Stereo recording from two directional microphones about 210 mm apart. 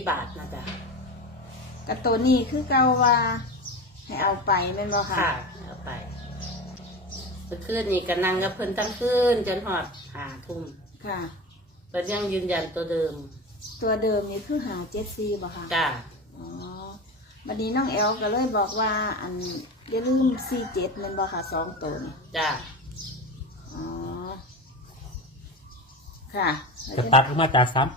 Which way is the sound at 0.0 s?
10° right (ahead or behind).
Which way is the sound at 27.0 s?
25° left (ahead or behind).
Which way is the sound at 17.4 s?
50° left (ahead or behind).